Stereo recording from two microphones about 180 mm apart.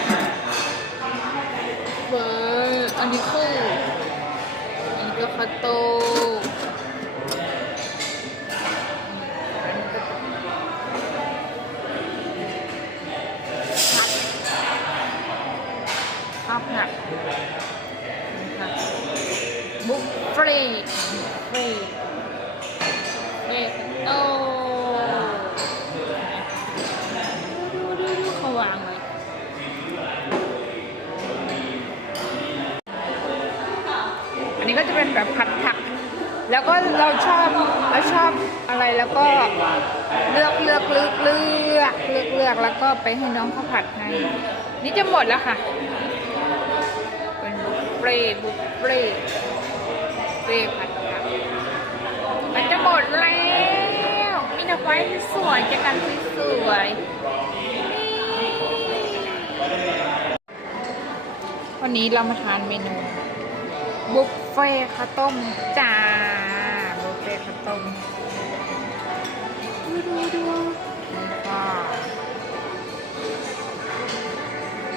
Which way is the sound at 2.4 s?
25° left (ahead or behind).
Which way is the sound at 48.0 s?
10° left (ahead or behind).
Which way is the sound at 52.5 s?
10° left (ahead or behind).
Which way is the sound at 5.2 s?
20° left (ahead or behind).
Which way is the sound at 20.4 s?
20° left (ahead or behind).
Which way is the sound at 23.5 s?
25° left (ahead or behind).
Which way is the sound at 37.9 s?
15° left (ahead or behind).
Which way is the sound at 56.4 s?
10° left (ahead or behind).